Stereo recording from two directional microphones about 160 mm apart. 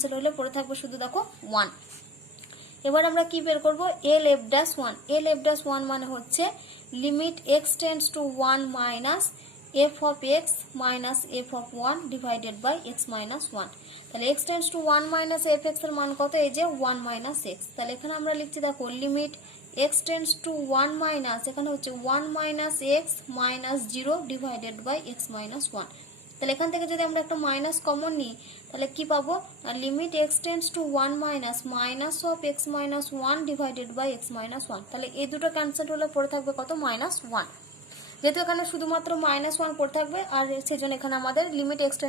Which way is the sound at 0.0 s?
40° left (ahead or behind).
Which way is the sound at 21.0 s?
40° left (ahead or behind).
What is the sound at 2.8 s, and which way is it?
A woman's voice, 35° left (ahead or behind).